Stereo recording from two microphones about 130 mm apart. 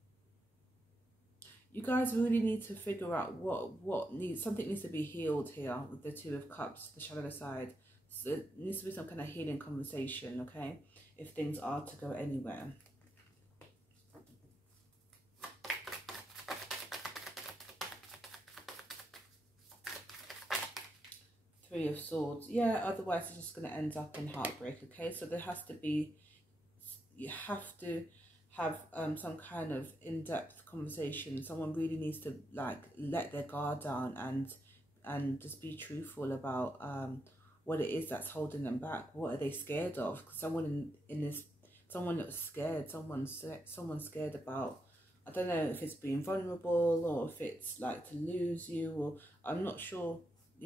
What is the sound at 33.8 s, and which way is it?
Speech, 15° left (ahead or behind).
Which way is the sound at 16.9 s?
Centre (ahead or behind).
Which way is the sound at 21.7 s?
10° left (ahead or behind).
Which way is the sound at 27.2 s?
15° left (ahead or behind).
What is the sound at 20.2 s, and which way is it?
Typewriter, centre (ahead or behind).